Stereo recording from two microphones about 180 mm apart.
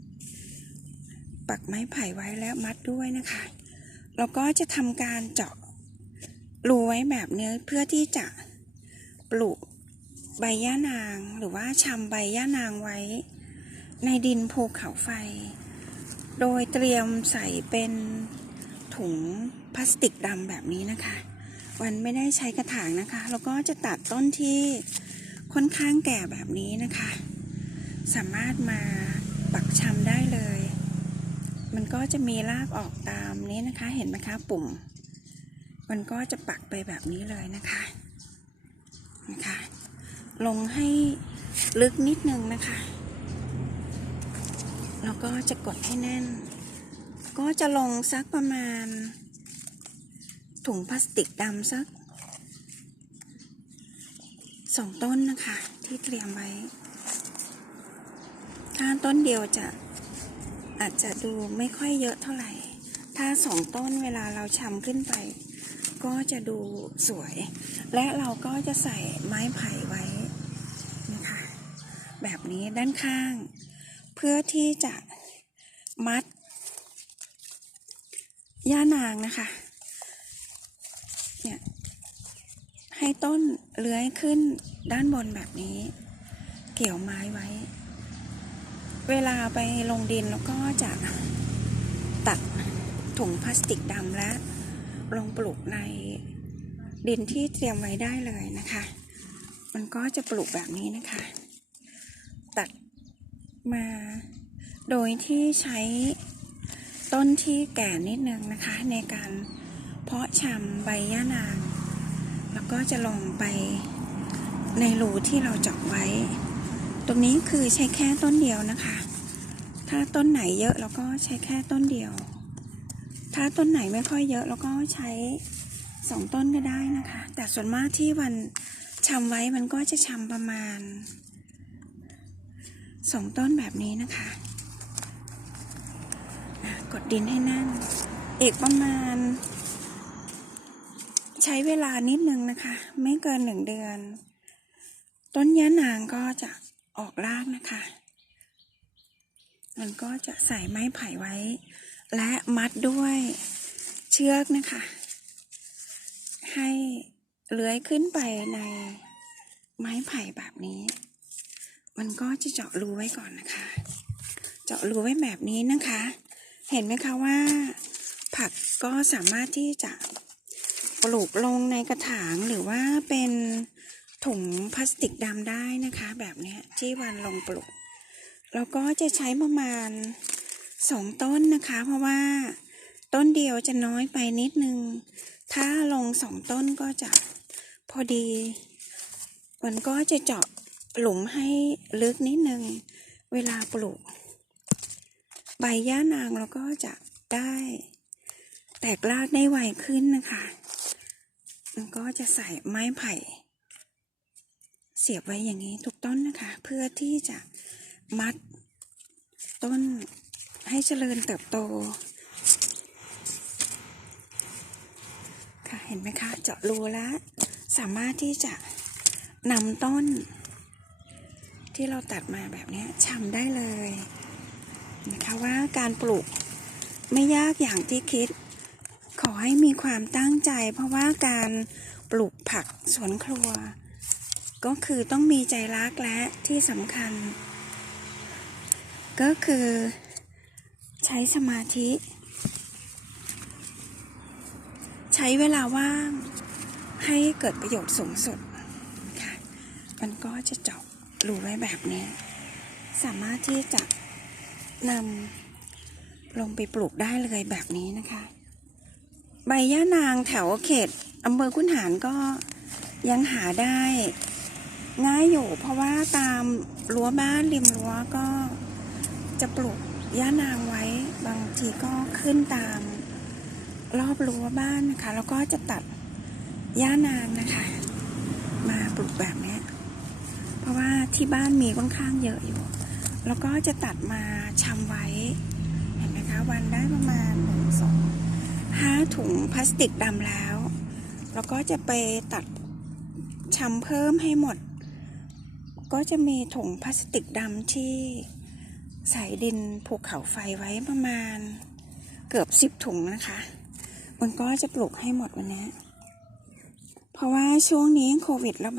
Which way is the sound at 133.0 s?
Centre (ahead or behind).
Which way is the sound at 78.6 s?
5° left (ahead or behind).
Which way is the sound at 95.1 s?
5° right (ahead or behind).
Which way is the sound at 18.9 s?
Centre (ahead or behind).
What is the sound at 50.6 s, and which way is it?
Speech, centre (ahead or behind).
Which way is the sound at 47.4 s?
5° right (ahead or behind).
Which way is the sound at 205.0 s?
Centre (ahead or behind).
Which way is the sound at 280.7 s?
10° right (ahead or behind).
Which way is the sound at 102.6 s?
10° right (ahead or behind).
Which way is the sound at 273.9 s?
10° right (ahead or behind).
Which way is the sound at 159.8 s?
Centre (ahead or behind).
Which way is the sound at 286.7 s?
15° right (ahead or behind).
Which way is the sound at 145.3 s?
5° right (ahead or behind).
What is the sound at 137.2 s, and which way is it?
Speech, 10° right (ahead or behind).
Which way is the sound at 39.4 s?
Centre (ahead or behind).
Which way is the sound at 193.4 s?
10° left (ahead or behind).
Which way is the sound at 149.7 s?
Centre (ahead or behind).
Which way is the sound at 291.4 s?
Centre (ahead or behind).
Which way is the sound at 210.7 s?
Centre (ahead or behind).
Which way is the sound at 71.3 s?
15° right (ahead or behind).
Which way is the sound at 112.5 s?
5° right (ahead or behind).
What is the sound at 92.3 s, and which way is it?
Speech, 5° left (ahead or behind).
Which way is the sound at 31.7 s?
5° right (ahead or behind).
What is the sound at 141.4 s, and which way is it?
Speech, centre (ahead or behind).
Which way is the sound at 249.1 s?
Centre (ahead or behind).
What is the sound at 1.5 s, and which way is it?
A woman's voice, centre (ahead or behind).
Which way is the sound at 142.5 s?
10° right (ahead or behind).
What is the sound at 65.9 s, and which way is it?
Speech, 10° right (ahead or behind).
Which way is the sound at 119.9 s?
Centre (ahead or behind).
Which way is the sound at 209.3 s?
5° left (ahead or behind).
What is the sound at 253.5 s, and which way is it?
Speech, 5° right (ahead or behind).